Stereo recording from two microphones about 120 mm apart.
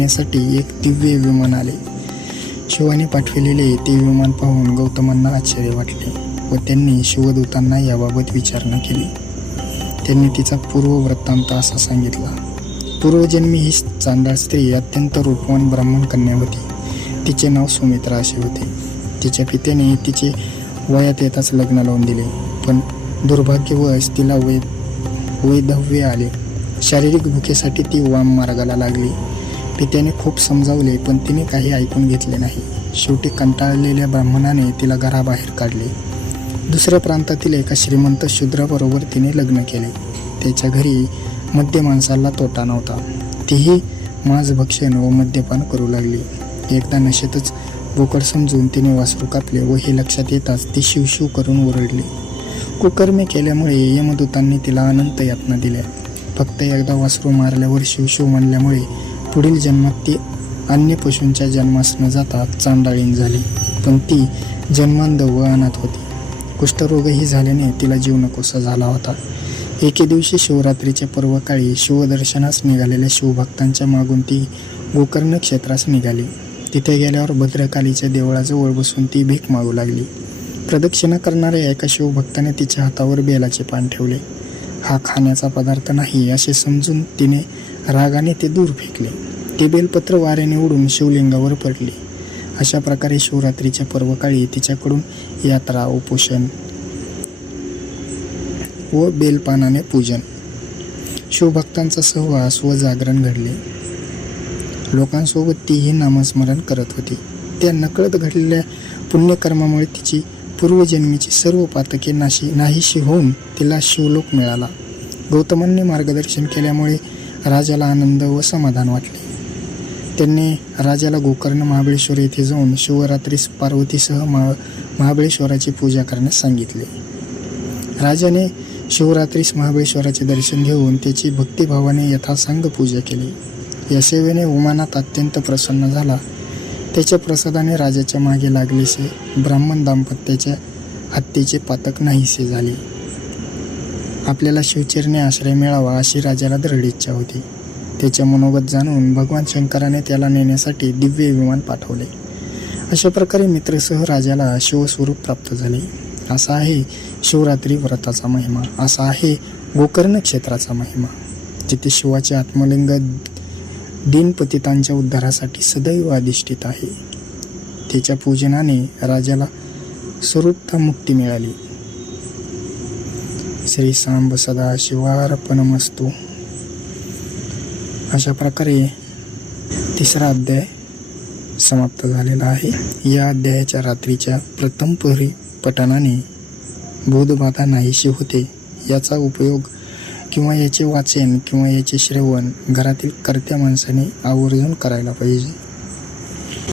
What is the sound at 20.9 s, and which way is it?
Speech, 40° left (ahead or behind).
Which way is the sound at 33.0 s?
35° left (ahead or behind).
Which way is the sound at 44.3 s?
35° left (ahead or behind).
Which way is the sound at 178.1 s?
45° left (ahead or behind).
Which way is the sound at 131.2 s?
35° left (ahead or behind).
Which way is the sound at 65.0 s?
35° left (ahead or behind).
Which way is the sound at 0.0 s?
35° left (ahead or behind).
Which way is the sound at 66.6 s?
35° left (ahead or behind).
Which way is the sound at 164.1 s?
35° left (ahead or behind).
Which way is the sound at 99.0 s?
35° left (ahead or behind).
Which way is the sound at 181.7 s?
45° left (ahead or behind).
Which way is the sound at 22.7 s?
35° left (ahead or behind).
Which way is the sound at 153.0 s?
40° left (ahead or behind).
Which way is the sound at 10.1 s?
40° left (ahead or behind).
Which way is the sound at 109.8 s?
35° left (ahead or behind).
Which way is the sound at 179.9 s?
40° left (ahead or behind).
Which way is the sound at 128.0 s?
35° left (ahead or behind).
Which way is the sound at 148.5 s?
35° left (ahead or behind).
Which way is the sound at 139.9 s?
35° left (ahead or behind).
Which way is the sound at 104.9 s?
35° left (ahead or behind).